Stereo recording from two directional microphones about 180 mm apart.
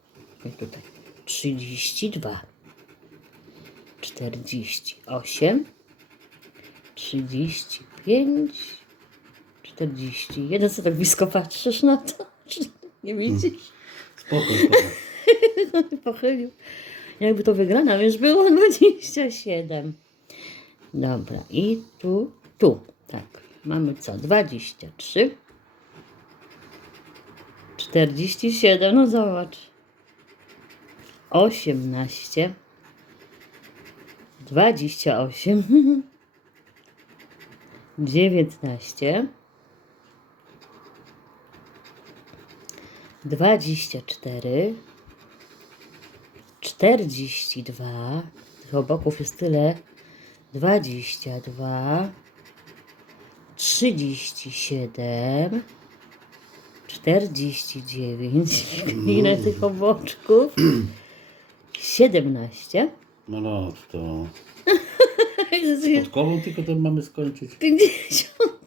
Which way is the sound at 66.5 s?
30° right (ahead or behind).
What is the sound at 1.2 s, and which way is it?
Speech, 35° left (ahead or behind).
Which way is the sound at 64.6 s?
40° left (ahead or behind).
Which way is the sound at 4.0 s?
35° left (ahead or behind).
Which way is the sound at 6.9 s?
35° left (ahead or behind).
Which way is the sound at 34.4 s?
35° left (ahead or behind).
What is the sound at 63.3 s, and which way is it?
Speech, 40° right (ahead or behind).